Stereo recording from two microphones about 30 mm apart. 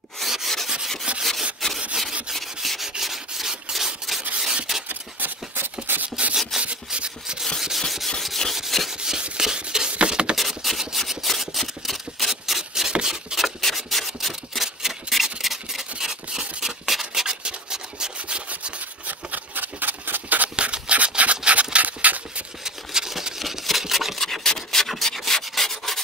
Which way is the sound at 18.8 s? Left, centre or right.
Right.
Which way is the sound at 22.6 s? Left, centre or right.
Centre.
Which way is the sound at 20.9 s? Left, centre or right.
Right.